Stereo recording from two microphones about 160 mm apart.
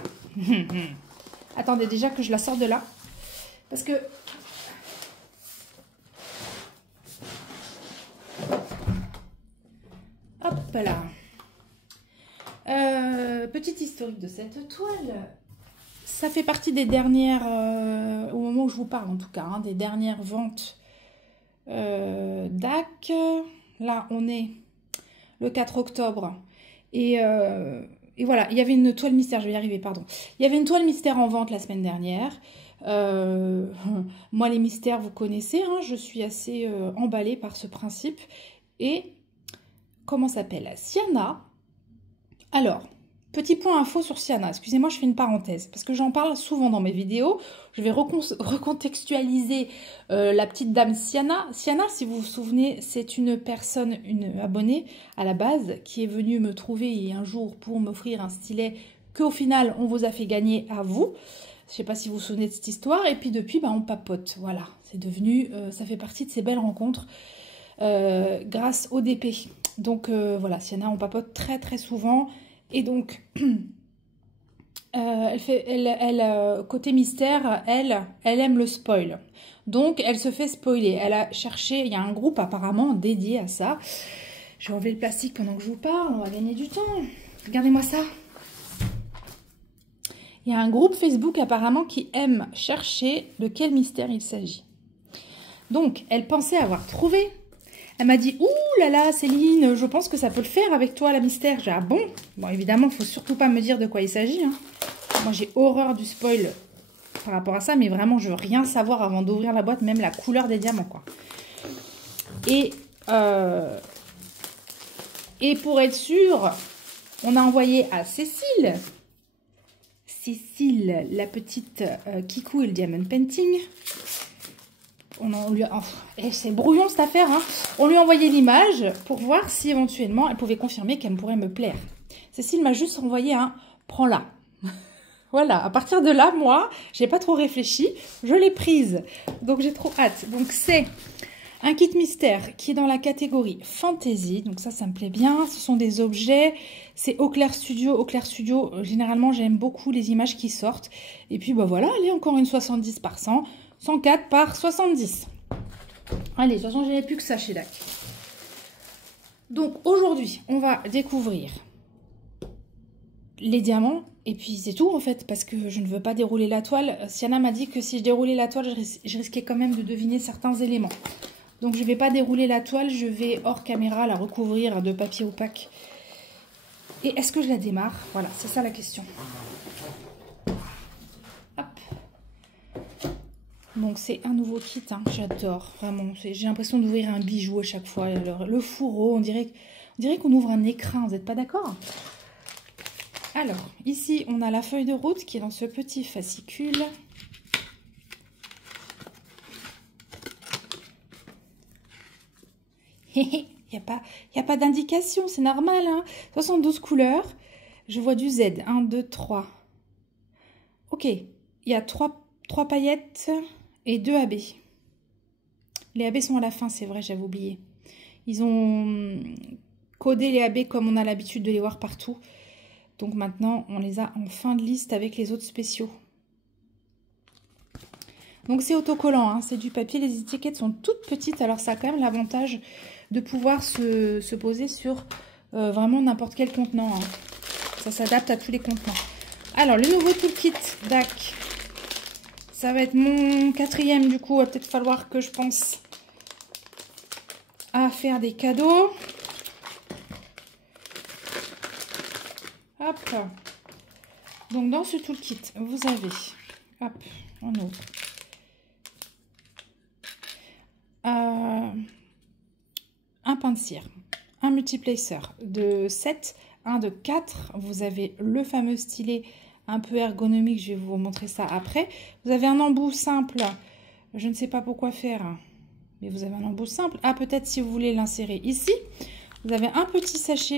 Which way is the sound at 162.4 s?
5° right (ahead or behind).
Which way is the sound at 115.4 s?
50° right (ahead or behind).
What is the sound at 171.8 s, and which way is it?
A woman's voice, 55° right (ahead or behind).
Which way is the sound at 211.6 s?
50° right (ahead or behind).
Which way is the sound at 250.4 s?
Centre (ahead or behind).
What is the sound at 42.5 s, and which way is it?
A woman's voice, 40° right (ahead or behind).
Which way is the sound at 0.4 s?
45° right (ahead or behind).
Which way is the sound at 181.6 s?
50° right (ahead or behind).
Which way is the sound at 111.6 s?
40° right (ahead or behind).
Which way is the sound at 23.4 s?
40° right (ahead or behind).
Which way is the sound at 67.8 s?
40° right (ahead or behind).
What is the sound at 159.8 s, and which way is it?
A woman's voice, 35° right (ahead or behind).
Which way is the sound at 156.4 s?
50° right (ahead or behind).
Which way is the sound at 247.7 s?
60° right (ahead or behind).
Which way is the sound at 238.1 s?
60° right (ahead or behind).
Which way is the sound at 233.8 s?
55° right (ahead or behind).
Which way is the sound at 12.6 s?
45° right (ahead or behind).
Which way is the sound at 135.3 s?
35° right (ahead or behind).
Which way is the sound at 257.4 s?
50° right (ahead or behind).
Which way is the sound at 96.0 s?
55° right (ahead or behind).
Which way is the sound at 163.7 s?
40° right (ahead or behind).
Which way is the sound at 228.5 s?
45° right (ahead or behind).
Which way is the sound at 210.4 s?
50° right (ahead or behind).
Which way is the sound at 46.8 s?
40° right (ahead or behind).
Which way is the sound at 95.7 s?
40° right (ahead or behind).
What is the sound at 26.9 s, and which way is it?
A woman's voice, 55° right (ahead or behind).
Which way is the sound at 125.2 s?
50° right (ahead or behind).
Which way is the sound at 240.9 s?
55° right (ahead or behind).